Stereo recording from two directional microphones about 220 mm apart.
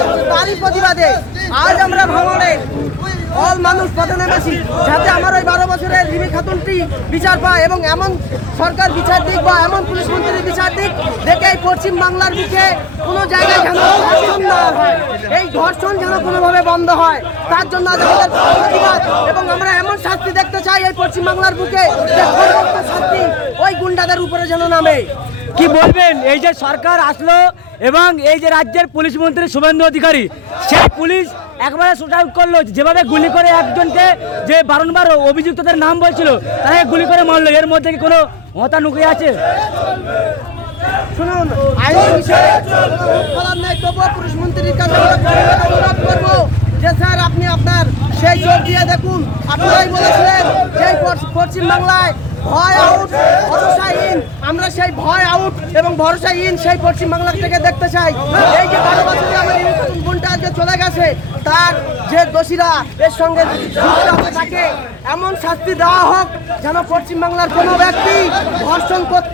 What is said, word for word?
তারই প্রতিবাদে আজ আমরা ভাঙড়ে অল মানুষ পথে নেমেছি, যাতে আমার ওই বারো বছরের রিমি খাতুনটি বিচার পায় এবং এমন সরকার বিচার দিক বা এমন পুলিশ মন্ত্রীর বিচার দিক দেখে এই পশ্চিম বাংলার দিকে কোনো জায়গায় যেন ধর্ষণ না হয়, এই ধর্ষণ যেন কোনোভাবে বন্ধ হয়, তার জন্য আজ আমাদের প্রতিবাদ। এবং আমরা এমন শাস্তি দেখতে চাই এই পশ্চিম বাংলার বুকে যে শাস্তি ওই গুন্ডাদের উপরে যেন নামে। কি বলবেন, এই যে সরকার আসলো এবং এই যে রাজ্যের পুলিশ মন্ত্রী শুভেন্দু অধিকারী, সেই পুলিশ একবারে শুট আউট করলো, যেভাবে গুলি করে একজনকে যে বারংবার অভিযুক্তদের নাম বলছিল তারা গুলি করে মারলো, এর মধ্যে কি কোনো হতানুকি আছে? শুনুন, আইনের বিষয়ে পুলিশ মন্ত্রীর কাছে অনুরোধ করবো যে স্যার আপনি আপনার সেই চোখ দিয়ে দেখুন, আপনারাই বলেছিলেন যে পশ্চিম বাংলায় ভয় আউট ভরসাহীন, আমরা সেই ভয় আউট এবং ভরসাহীন সেই পশ্চিম বাংলা থেকে দেখতে চাই। এই যে বারো বছরে আমার বোনটা আজকে চলে গেছে, তার যে দোষীরা এর সঙ্গে থাকে এমন শাস্তি দেওয়া হোক যেন পশ্চিম বাংলার কোনো ব্যক্তি ধর্ষণ করতে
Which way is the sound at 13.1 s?
Centre (ahead or behind).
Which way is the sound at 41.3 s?
10° left (ahead or behind).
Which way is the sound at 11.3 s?
20° left (ahead or behind).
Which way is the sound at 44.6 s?
15° left (ahead or behind).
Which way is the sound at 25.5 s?
50° left (ahead or behind).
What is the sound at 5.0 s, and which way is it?
Speech, 10° left (ahead or behind).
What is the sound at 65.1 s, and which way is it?
Speech, 10° left (ahead or behind).